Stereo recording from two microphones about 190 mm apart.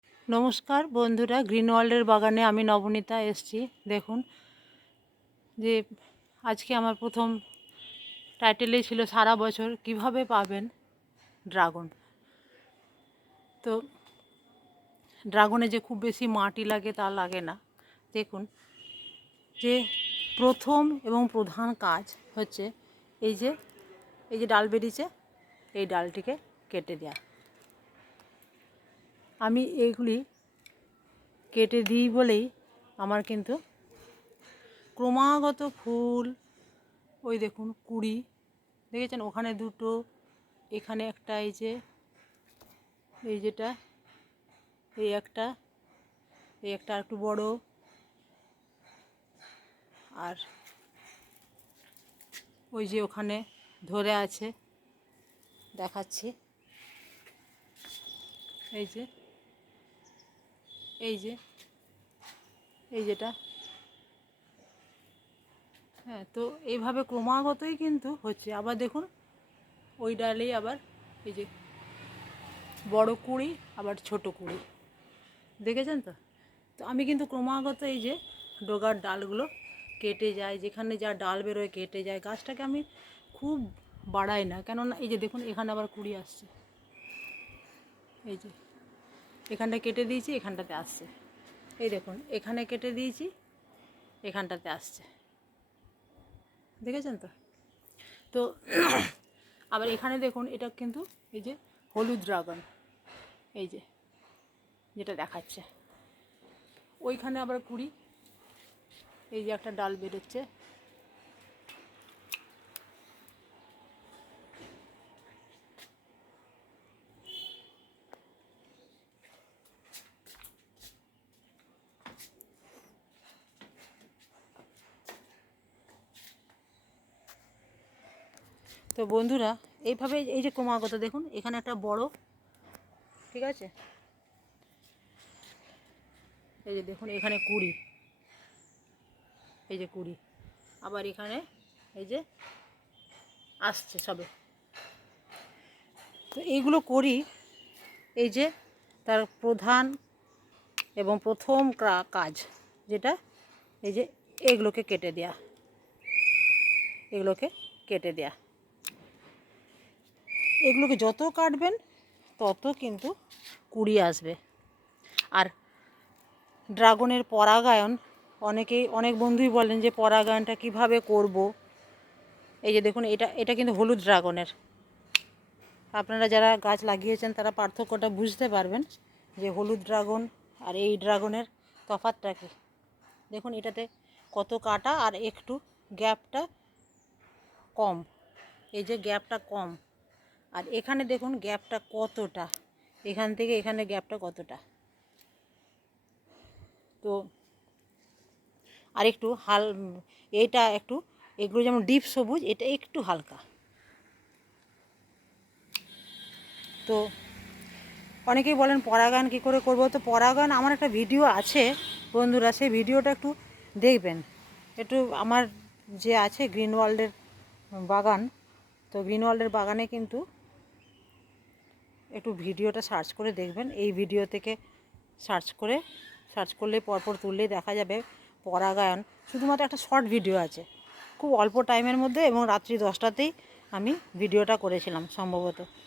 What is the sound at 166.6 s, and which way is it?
A woman's voice, 5° left (ahead or behind).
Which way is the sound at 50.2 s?
Centre (ahead or behind).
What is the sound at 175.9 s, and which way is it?
Speech, centre (ahead or behind).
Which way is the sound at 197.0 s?
10° right (ahead or behind).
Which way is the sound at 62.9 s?
5° right (ahead or behind).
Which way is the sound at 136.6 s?
15° right (ahead or behind).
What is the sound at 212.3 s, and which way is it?
Speech, 10° left (ahead or behind).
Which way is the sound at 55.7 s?
20° right (ahead or behind).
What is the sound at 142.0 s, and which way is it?
Speech, 5° left (ahead or behind).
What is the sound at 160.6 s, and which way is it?
Speech, 15° left (ahead or behind).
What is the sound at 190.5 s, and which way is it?
A woman's voice, 10° right (ahead or behind).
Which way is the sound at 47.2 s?
10° right (ahead or behind).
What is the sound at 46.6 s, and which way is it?
Speech, centre (ahead or behind).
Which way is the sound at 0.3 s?
Centre (ahead or behind).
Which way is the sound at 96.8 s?
Centre (ahead or behind).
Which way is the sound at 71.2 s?
5° right (ahead or behind).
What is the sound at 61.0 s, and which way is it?
Speech, centre (ahead or behind).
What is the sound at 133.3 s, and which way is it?
Speech, 5° left (ahead or behind).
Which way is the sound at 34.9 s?
Centre (ahead or behind).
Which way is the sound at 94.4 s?
Centre (ahead or behind).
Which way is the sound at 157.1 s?
10° right (ahead or behind).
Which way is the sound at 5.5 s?
Centre (ahead or behind).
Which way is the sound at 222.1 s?
10° left (ahead or behind).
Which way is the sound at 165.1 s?
5° right (ahead or behind).